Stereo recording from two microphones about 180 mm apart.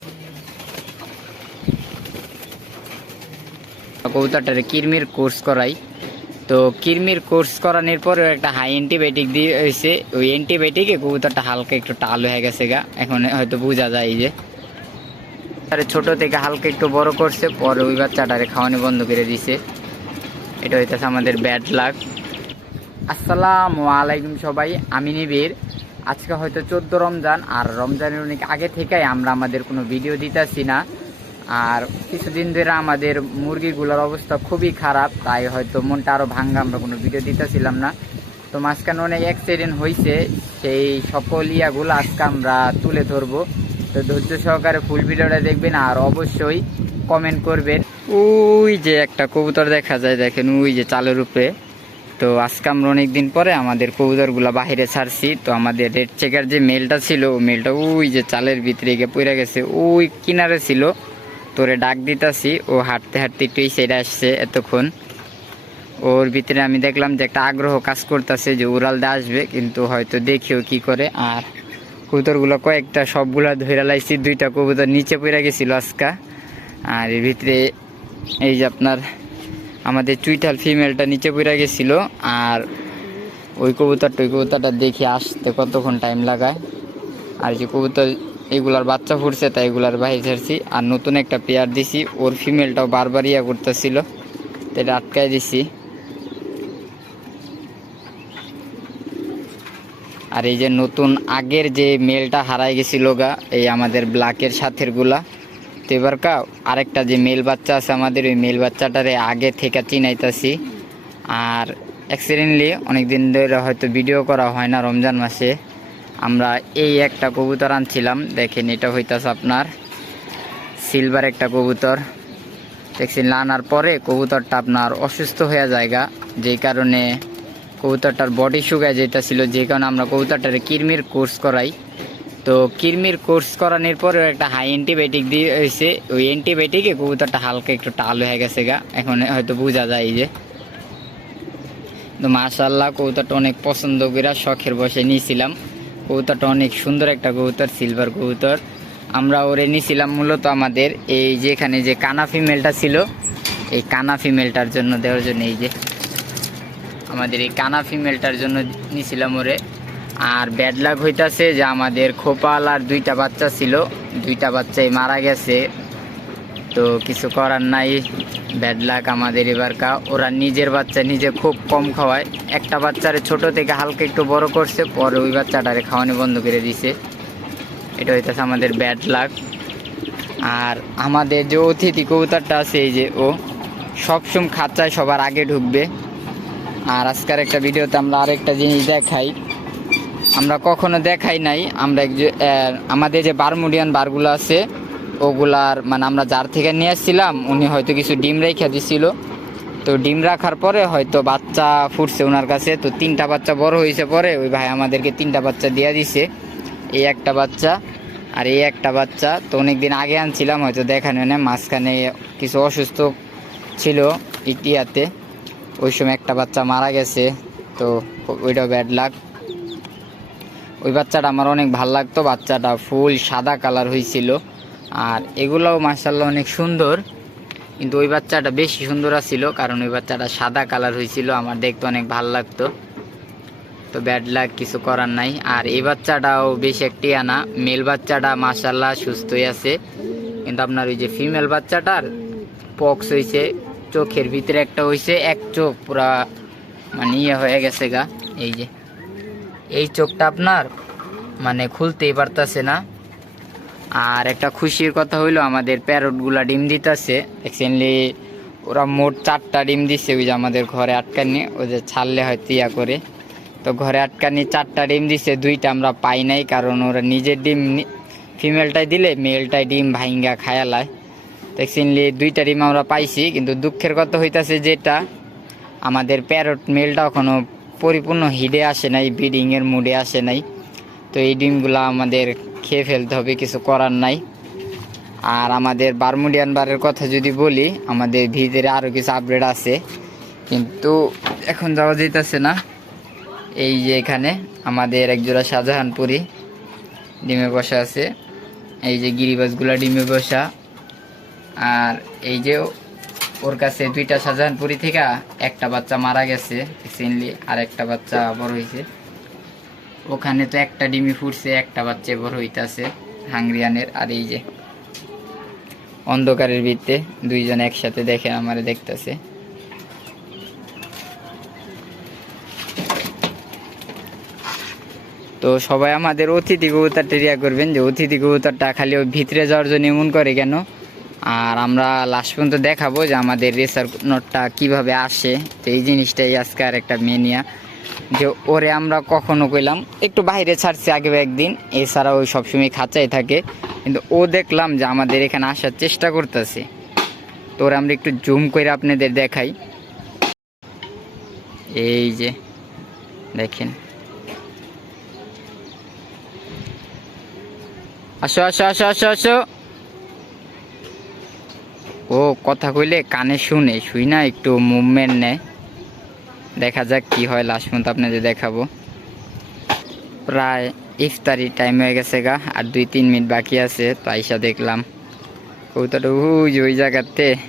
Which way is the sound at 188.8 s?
30° right (ahead or behind).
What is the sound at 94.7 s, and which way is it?
Speech, 10° right (ahead or behind).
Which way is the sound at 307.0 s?
Centre (ahead or behind).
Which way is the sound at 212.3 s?
15° right (ahead or behind).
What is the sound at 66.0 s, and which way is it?
Speech, 10° right (ahead or behind).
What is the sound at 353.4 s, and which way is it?
Speech, 5° right (ahead or behind).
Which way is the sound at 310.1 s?
Centre (ahead or behind).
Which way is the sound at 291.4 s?
10° right (ahead or behind).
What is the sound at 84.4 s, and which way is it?
Speech, 30° right (ahead or behind).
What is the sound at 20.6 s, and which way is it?
Speech, 10° right (ahead or behind).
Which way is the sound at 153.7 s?
20° right (ahead or behind).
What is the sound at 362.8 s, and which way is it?
Speech, 5° right (ahead or behind).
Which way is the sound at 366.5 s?
5° right (ahead or behind).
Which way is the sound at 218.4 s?
15° right (ahead or behind).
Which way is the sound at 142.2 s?
40° right (ahead or behind).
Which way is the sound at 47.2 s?
10° right (ahead or behind).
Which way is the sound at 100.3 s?
10° right (ahead or behind).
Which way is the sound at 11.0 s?
25° right (ahead or behind).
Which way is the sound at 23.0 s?
5° right (ahead or behind).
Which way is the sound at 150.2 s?
5° right (ahead or behind).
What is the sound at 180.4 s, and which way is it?
Speech, 10° right (ahead or behind).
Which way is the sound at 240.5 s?
10° left (ahead or behind).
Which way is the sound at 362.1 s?
5° right (ahead or behind).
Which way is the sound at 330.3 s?
10° left (ahead or behind).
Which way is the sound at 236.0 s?
5° right (ahead or behind).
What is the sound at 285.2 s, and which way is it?
A man's voice, 10° right (ahead or behind).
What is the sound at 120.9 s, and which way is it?
Speech, 15° right (ahead or behind).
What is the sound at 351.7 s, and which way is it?
Speech, 5° right (ahead or behind).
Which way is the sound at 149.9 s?
25° right (ahead or behind).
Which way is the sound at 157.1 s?
5° left (ahead or behind).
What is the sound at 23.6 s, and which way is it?
Speech, 5° right (ahead or behind).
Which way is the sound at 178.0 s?
10° right (ahead or behind).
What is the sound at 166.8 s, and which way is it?
Speech, 10° right (ahead or behind).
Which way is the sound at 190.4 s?
20° right (ahead or behind).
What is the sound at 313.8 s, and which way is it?
Speech, 25° right (ahead or behind).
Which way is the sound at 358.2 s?
5° right (ahead or behind).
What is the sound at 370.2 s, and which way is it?
Speech, centre (ahead or behind).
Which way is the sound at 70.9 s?
25° right (ahead or behind).